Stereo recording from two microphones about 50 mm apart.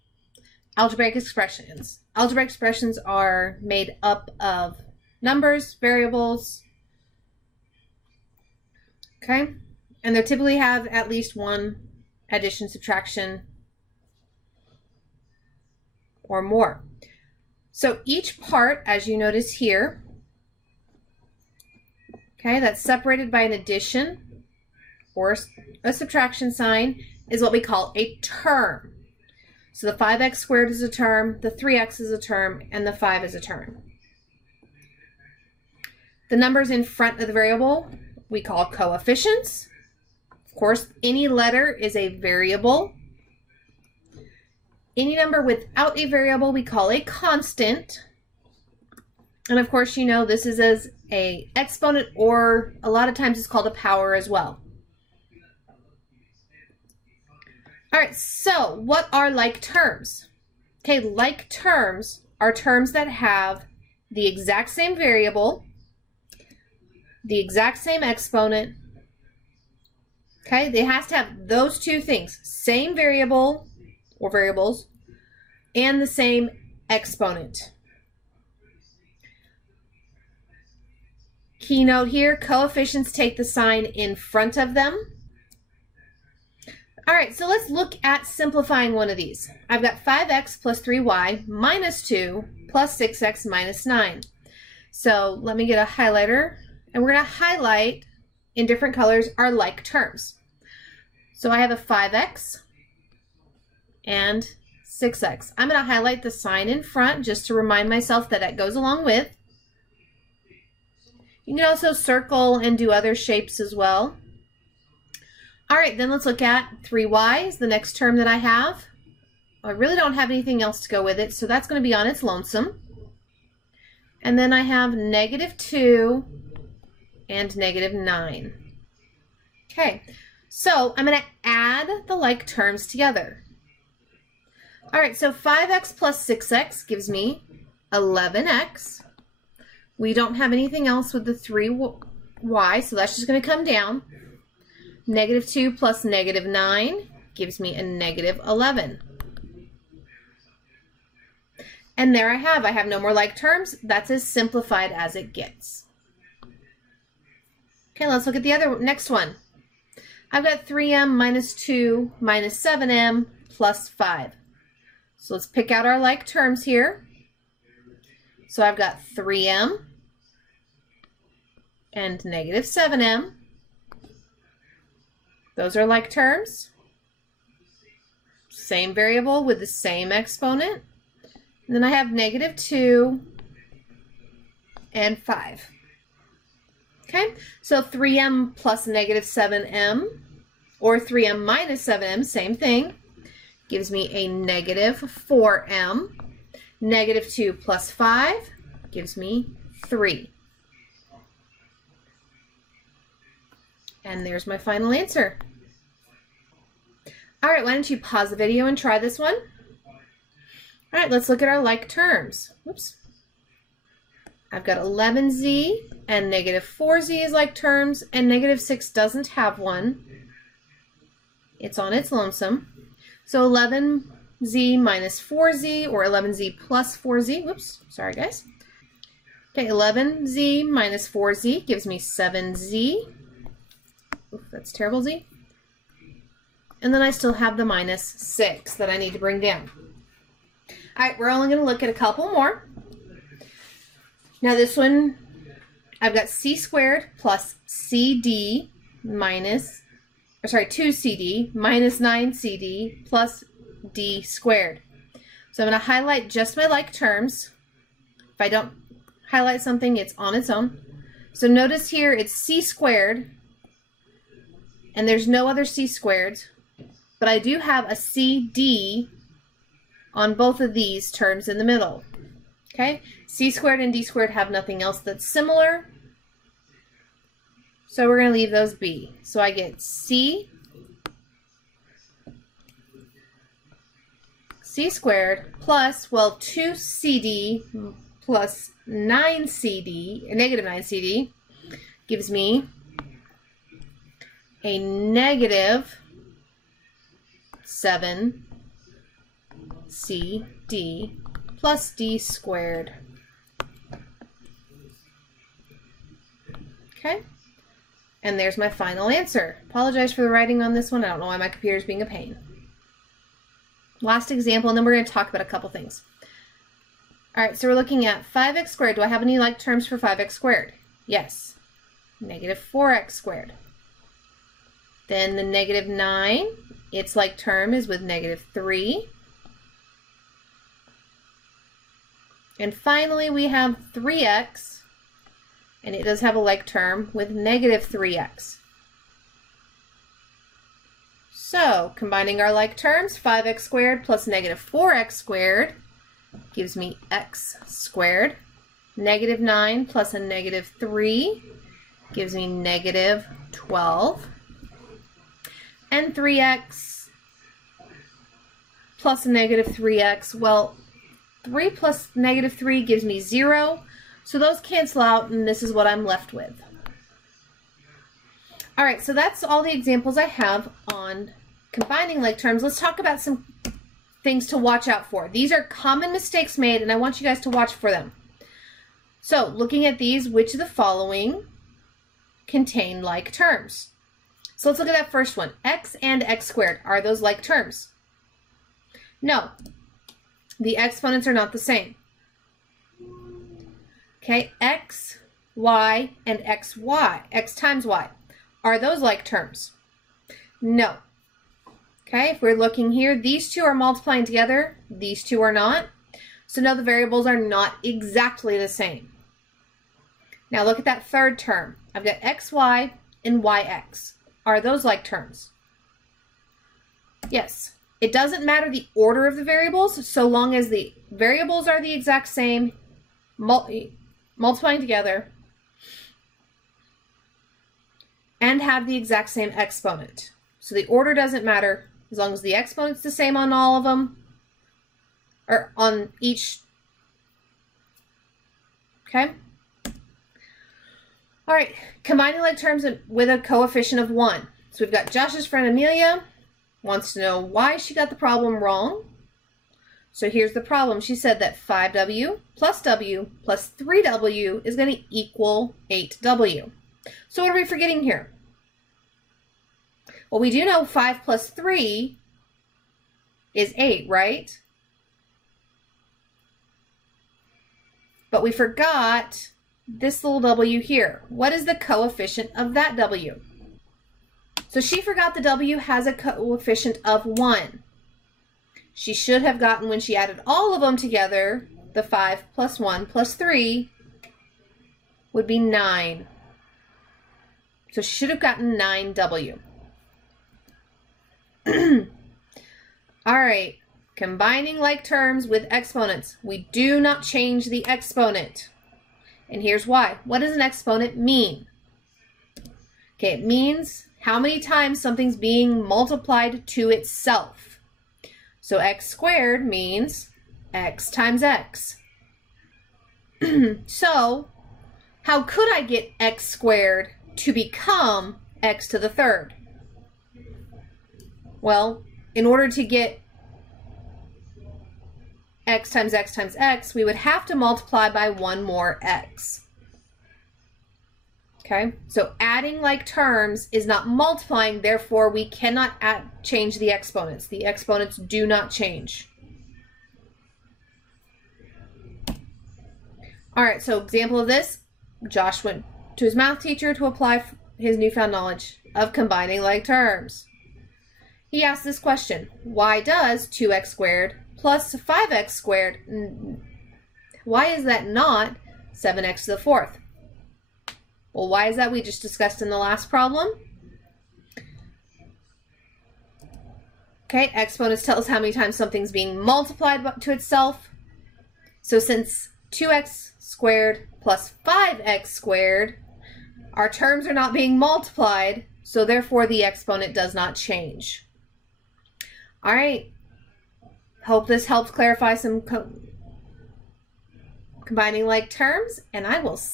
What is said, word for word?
Algebraic expressions. Algebraic expressions are made up of numbers, variables, okay? And they typically have at least one addition, subtraction, or more. So each part, as you notice here, okay, that's separated by an addition or a subtraction sign, is what we call a term. So the five x squared is a term, the three x is a term, and the five is a term. The numbers in front of the variable we call coefficients. Of course, any letter is a variable. Any number without a variable we call a constant. And of course, you know, this is as a exponent, or a lot of times it's called a power as well. All right, so what are like terms? Okay, like terms are terms that have the exact same variable, the exact same exponent. Okay, they have to have those two things, same variable or variables, and the same exponent. Keynote here, coefficients take the sign in front of them. All right, so let's look at simplifying one of these. I've got five x plus three y minus two plus six x minus nine. So let me get a highlighter, and we're going to highlight in different colors our like terms. So I have a five x and six x. I'm going to highlight the sign in front just to remind myself that it goes along with. You can also circle and do other shapes as well. All right, then let's look at three y is the next term that I have. I really don't have anything else to go with it, so that's going to be on its lonesome. And then I have negative two and negative nine. Okay, so I'm going to add the like terms together. All right, so five x plus six x gives me eleven x. We don't have anything else with the three y, so that's just going to come down. Negative two plus negative nine gives me a negative eleven. And there I have, I have no more like terms. That's as simplified as it gets. Okay, let's look at the other next one. I've got three m minus two minus seven m plus five. So let's pick out our like terms here. So I've got three m and negative seven m. Those are like terms. Same variable with the same exponent. And then I have negative two and five. Okay, so three m plus negative seven m, or three m minus seven m, same thing, gives me a negative four m. Negative two plus five gives me three. And there's my final answer. All right, why don't you pause the video and try this one? All right, let's look at our like terms. Whoops. I've got eleven z and negative four z is like terms, and negative six doesn't have one. It's on its lonesome. So eleven z minus four z, or eleven z plus four z. Whoops, sorry guys. Okay, eleven z minus four z gives me seven z. Oof, that's terrible z. And then I still have the minus six that I need to bring down. All right, we're only going to look at a couple more. Now this one, I've got c squared plus cd minus, or sorry, two c d minus nine c d plus d squared. So I'm going to highlight just my like terms. If I don't highlight something, it's on its own. So notice here it's c squared, and there's no other c squareds, but I do have a cd on both of these terms in the middle. Okay, c squared and d squared have nothing else that's similar, so we're going to leave those be. So I get c c squared plus, well, two c d plus nine c d, negative nine c d, gives me a negative seven C D plus D squared. Okay, and there's my final answer. Apologize for the writing on this one. I don't know why my computer's being a pain. Last example, and then we're going to talk about a couple things. All right, so we're looking at five x squared. Do I have any like terms for five x squared? Yes. Negative four x squared. Then the negative nine, its like term is with negative three. And finally, we have three x, and it does have a like term with negative three x. So, combining our like terms, five x squared plus negative four x squared gives me x squared. Negative nine plus a negative three gives me negative twelve. And three x plus a negative three x, well, three plus negative three gives me zero. So those cancel out, and this is what I'm left with. All right, so that's all the examples I have on combining like terms. Let's talk about some things to watch out for. These are common mistakes made, and I want you guys to watch for them. So looking at these, which of the following contain like terms? So let's look at that first one. X and x squared. Are those like terms? No. The exponents are not the same. Okay, x, y, and xy, x times y. Are those like terms? No. Okay, if we're looking here, these two are multiplying together, these two are not. So no, the variables are not exactly the same. Now look at that third term. I've got xy and yx. Are those like terms? Yes. It doesn't matter the order of the variables, so long as the variables are the exact same, multi multiplying together, and have the exact same exponent. So the order doesn't matter as long as the exponent's the same on all of them, or on each. Okay? All right, combining like terms with a coefficient of one. So we've got Josh's friend Amelia wants to know why she got the problem wrong. So here's the problem. She said that five w plus w plus three w is going to equal eight w. So what are we forgetting here? Well, we do know five plus three is eight, right? But we forgot this little w here. What is the coefficient of that w? So she forgot the w has a coefficient of one. She should have gotten, when she added all of them together, the five plus one plus three would be nine. So she should have gotten nine w. All right, combining like terms with exponents. We do not change the exponent. And here's why. What does an exponent mean? Okay, it means how many times something's being multiplied to itself. So x squared means x times x. So how could I get x squared to become x to the third? Well, in order to get x times x times x, we would have to multiply by one more x. Okay, so adding like terms is not multiplying, therefore we cannot add, change the exponents. The exponents do not change. All right, so example of this, Josh went to his math teacher to apply his newfound knowledge of combining like terms. He asked this question: why does two x squared plus five x squared, why is that not seven x to the fourth? Well, why is that? We just discussed in the last problem. Okay, exponents tell us how many times something's being multiplied to itself. So since two x squared plus five x squared, our terms are not being multiplied, so therefore the exponent does not change. All right, hope this helps clarify some co combining like terms, and I will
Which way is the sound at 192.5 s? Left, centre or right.
Left.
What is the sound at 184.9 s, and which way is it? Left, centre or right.
A woman's voice, left.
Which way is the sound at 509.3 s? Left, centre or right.
Left.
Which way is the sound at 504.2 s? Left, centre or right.
Left.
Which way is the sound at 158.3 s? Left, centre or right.
Left.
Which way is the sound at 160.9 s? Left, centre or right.
Left.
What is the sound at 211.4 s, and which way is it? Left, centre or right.
Speech, left.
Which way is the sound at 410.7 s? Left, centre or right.
Left.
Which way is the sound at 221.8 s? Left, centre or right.
Left.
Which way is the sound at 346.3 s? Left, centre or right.
Right.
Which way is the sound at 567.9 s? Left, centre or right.
Left.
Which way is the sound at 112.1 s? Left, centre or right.
Left.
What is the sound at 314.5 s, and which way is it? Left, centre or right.
A woman's voice, left.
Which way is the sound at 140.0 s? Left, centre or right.
Centre.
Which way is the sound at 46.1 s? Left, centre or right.
Left.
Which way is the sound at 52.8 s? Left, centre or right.
Left.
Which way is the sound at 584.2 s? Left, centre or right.
Left.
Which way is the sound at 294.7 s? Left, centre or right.
Left.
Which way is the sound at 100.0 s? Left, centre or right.
Left.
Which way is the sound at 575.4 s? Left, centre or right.
Left.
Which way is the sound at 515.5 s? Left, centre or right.
Left.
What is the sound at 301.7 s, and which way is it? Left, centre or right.
A woman's voice, left.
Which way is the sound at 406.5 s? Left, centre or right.
Left.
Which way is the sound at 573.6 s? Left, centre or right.
Left.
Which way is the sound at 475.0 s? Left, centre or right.
Left.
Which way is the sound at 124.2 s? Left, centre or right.
Left.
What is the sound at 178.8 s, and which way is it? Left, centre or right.
A woman's voice, left.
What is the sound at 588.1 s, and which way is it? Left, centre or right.
Speech, left.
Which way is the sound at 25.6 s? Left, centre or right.
Centre.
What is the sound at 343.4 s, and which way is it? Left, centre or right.
A woman's voice, left.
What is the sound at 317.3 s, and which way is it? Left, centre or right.
A woman's voice, left.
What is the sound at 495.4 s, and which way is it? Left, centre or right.
A woman's voice, left.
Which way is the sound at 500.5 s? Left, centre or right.
Left.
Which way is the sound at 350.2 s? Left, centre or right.
Left.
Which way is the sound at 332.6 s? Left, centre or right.
Left.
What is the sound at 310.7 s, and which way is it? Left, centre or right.
A woman's voice, left.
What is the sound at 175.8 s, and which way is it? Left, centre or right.
Speech, centre.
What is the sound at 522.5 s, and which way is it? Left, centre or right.
A woman's voice, left.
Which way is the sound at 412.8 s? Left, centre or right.
Left.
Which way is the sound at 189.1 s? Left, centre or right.
Left.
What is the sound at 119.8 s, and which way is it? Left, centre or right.
A woman's voice, left.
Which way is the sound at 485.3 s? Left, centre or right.
Left.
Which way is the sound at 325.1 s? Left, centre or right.
Left.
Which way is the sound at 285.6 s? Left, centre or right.
Left.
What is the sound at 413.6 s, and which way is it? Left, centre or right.
A woman's voice, left.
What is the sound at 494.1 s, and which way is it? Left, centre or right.
A woman's voice, left.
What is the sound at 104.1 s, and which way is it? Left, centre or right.
A woman's voice, left.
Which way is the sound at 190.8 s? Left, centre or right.
Left.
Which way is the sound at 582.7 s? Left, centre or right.
Left.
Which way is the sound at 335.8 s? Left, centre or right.
Left.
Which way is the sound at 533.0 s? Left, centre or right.
Left.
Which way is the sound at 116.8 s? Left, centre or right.
Left.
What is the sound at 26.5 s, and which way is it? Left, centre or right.
A woman's voice, left.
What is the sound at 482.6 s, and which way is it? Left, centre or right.
A woman's voice, left.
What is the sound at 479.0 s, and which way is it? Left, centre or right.
A woman's voice, left.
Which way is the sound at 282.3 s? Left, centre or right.
Right.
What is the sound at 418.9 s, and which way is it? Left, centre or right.
A woman's voice, left.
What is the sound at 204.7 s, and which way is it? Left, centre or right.
Speech, left.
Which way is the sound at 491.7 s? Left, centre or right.
Left.